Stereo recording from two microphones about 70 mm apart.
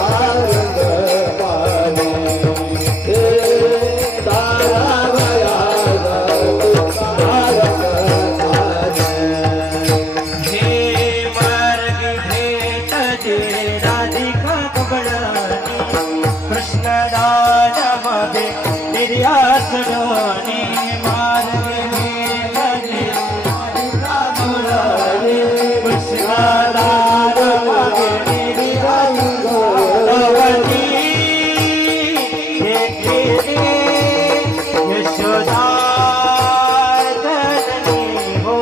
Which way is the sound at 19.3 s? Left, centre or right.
Left.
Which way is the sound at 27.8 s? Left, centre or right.
Left.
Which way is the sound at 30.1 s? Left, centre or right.
Left.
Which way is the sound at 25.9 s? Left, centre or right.
Left.